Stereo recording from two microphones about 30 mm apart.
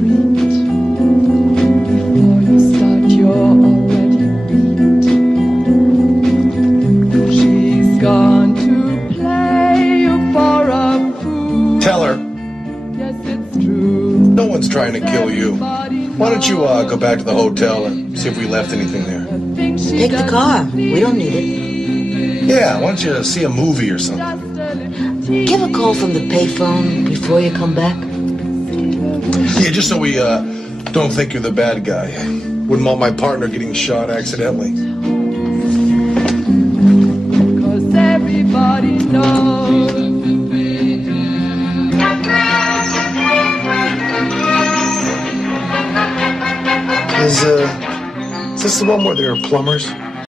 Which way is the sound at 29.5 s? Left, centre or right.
Centre.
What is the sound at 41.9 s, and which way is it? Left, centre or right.
Music, centre.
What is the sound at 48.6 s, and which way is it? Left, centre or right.
Speech, centre.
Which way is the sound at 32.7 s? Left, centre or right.
Centre.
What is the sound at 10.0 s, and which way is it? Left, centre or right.
Music, centre.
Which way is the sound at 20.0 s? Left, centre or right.
Centre.